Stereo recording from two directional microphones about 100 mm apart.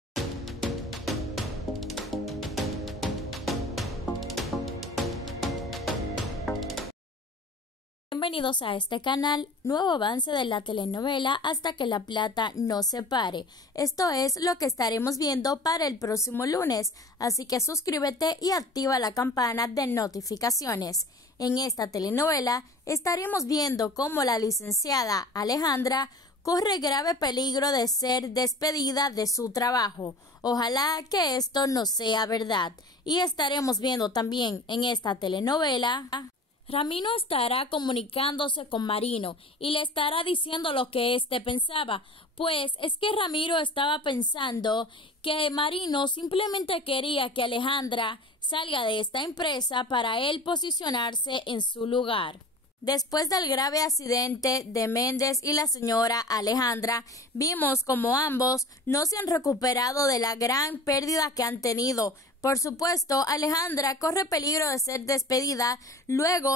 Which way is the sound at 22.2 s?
35° left (ahead or behind).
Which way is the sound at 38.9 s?
75° left (ahead or behind).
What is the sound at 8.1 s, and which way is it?
A woman's voice, 60° left (ahead or behind).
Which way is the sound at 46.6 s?
60° left (ahead or behind).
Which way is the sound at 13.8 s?
35° left (ahead or behind).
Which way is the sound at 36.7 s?
65° left (ahead or behind).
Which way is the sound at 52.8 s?
40° left (ahead or behind).